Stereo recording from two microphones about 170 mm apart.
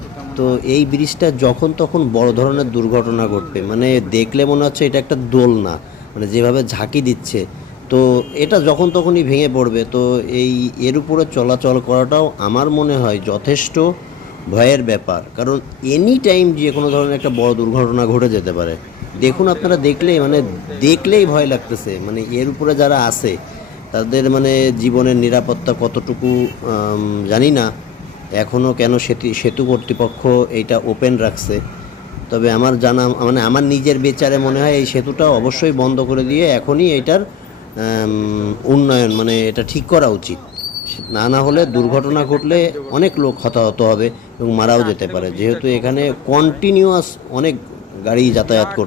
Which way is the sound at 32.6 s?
55° left (ahead or behind).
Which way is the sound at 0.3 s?
55° left (ahead or behind).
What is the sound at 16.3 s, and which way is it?
Speech, 55° left (ahead or behind).